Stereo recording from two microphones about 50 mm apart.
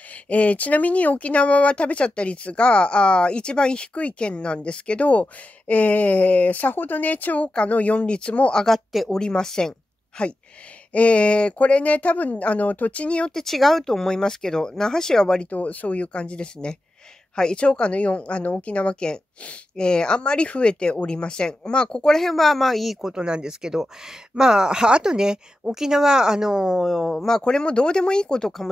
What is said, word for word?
えー、ちなみに沖縄は食べちゃった率が、あ一番低い県なんですけど、えー、さほどね、超過のよん率も上がっておりません。はい。えー、これね、多分、あの、土地によって違うと思いますけど、那覇市は割とそういう感じですね。はい。超過のよん、あの、沖縄県、えー、あんまり増えておりません。まあ、ここら辺は、まあ、いいことなんですけど、まあ、あとね、沖縄、あのー、まあ、これもどうでもいいことかも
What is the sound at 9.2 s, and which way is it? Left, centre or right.
A woman's voice, centre.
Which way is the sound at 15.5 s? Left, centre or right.
Left.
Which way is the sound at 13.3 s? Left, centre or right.
Centre.